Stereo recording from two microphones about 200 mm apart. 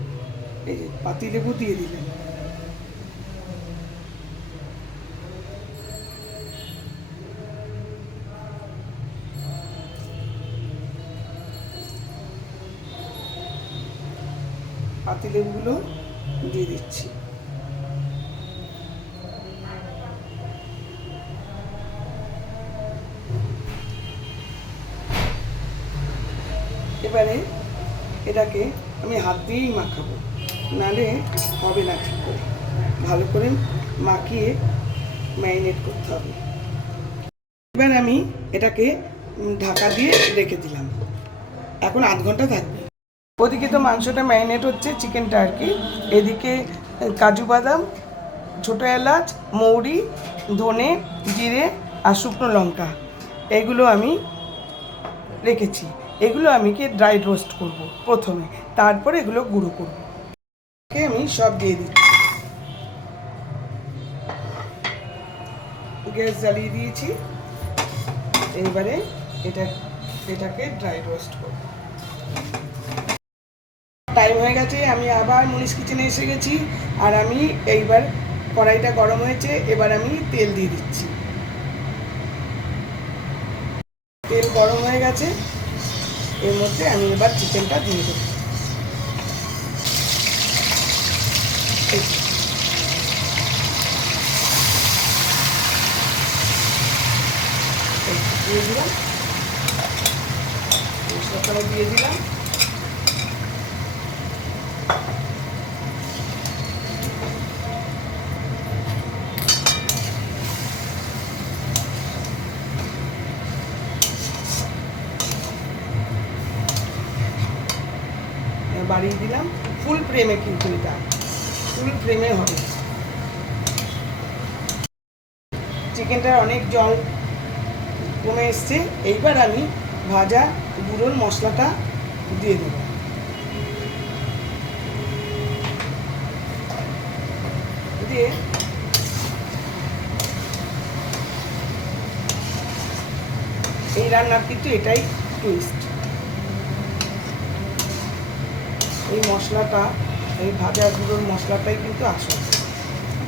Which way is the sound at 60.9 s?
25° right (ahead or behind).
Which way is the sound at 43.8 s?
10° left (ahead or behind).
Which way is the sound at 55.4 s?
10° left (ahead or behind).